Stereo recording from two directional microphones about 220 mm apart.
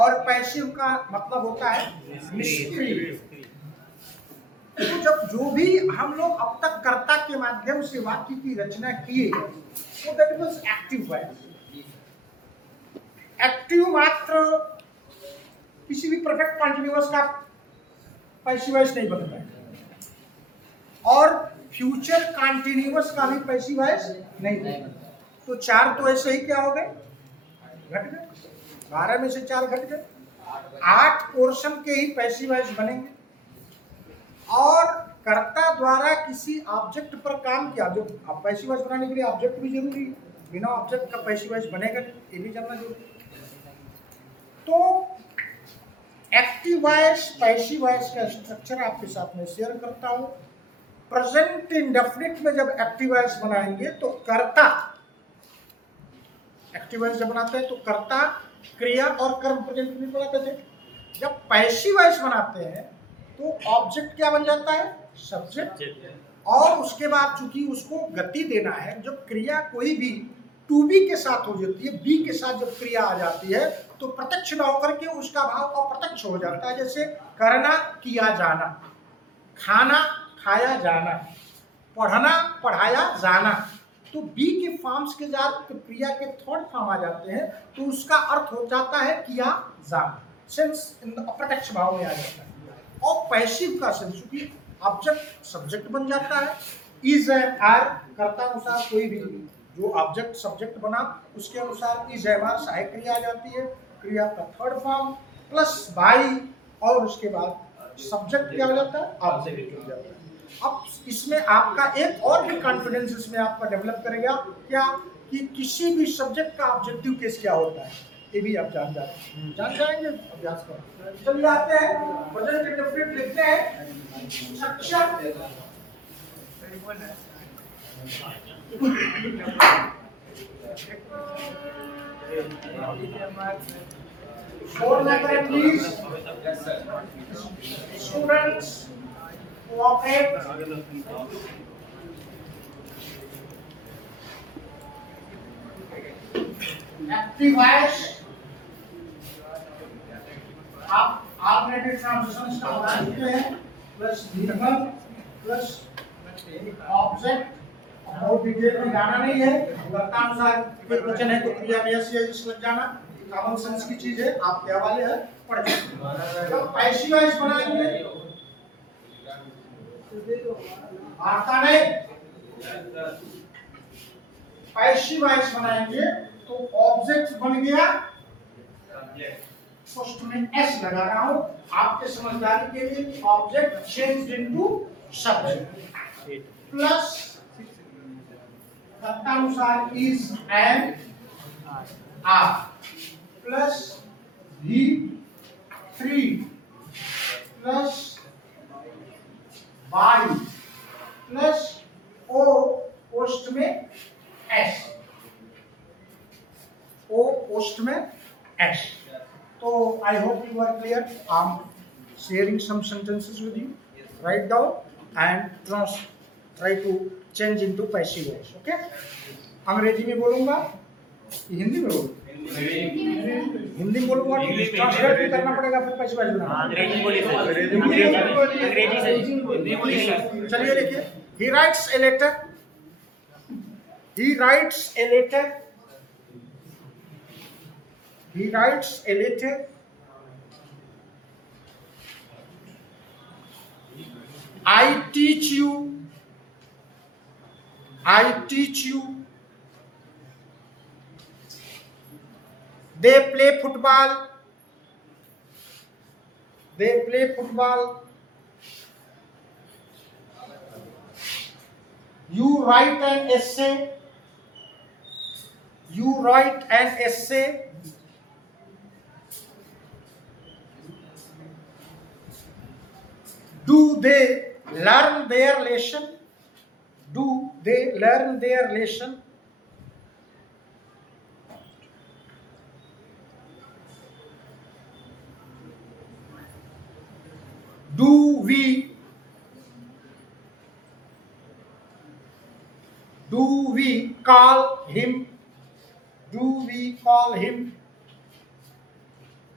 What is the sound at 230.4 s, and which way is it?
Speech, 10° left (ahead or behind).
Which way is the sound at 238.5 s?
10° left (ahead or behind).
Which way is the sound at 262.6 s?
5° left (ahead or behind).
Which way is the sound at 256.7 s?
5° left (ahead or behind).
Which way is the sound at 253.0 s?
10° left (ahead or behind).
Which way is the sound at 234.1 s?
10° left (ahead or behind).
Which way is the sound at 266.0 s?
5° left (ahead or behind).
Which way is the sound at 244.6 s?
5° left (ahead or behind).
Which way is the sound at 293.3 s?
10° left (ahead or behind).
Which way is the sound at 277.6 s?
5° left (ahead or behind).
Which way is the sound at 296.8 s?
10° left (ahead or behind).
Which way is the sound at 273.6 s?
10° left (ahead or behind).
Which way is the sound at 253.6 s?
10° left (ahead or behind).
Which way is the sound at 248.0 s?
10° left (ahead or behind).